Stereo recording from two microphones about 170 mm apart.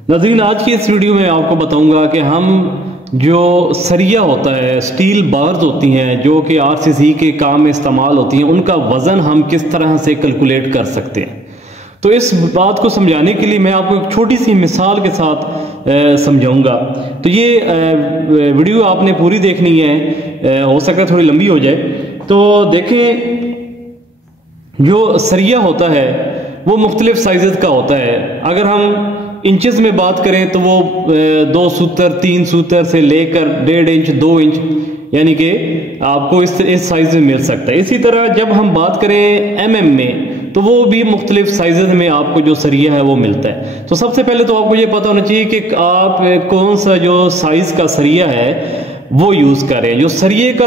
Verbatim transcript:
नाज़रीन, आज की इस वीडियो में आपको बताऊंगा कि हम जो सरिया होता है, स्टील बार्स होती हैं जो कि आरसीसी के काम में इस्तेमाल होती हैं, उनका वज़न हम किस तरह से कैलकुलेट कर सकते हैं। तो इस बात को समझाने के लिए मैं आपको एक छोटी सी मिसाल के साथ समझाऊंगा। तो ये आ, वीडियो आपने पूरी देखनी है, आ, हो सकता है थोड़ी लंबी हो जाए। तो देखें, जो सरिया होता है वो मुख्तलिफ साइज़ का होता है। अगर हम इंचेस में बात करें तो वो दो सूतर तीन सूतर से लेकर डेढ़ इंच दो इंच यानी कि आपको इस इस साइज में मिल सकता है। इसी तरह जब हम बात करें एम एम में तो वो भी मुख्तलिफ साइजेस में आपको जो सरिया है वो मिलता है। तो सबसे पहले तो आपको ये पता होना चाहिए कि आप कौन सा जो साइज का सरिया है वो यूज करें। जो सरिये का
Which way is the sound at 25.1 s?
40° right (ahead or behind).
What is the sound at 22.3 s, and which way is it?
Mantra, 30° right (ahead or behind).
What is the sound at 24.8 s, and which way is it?
Mantra, 30° right (ahead or behind).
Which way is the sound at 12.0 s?
40° right (ahead or behind).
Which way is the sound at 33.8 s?
45° right (ahead or behind).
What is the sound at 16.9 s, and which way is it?
Speech, 35° right (ahead or behind).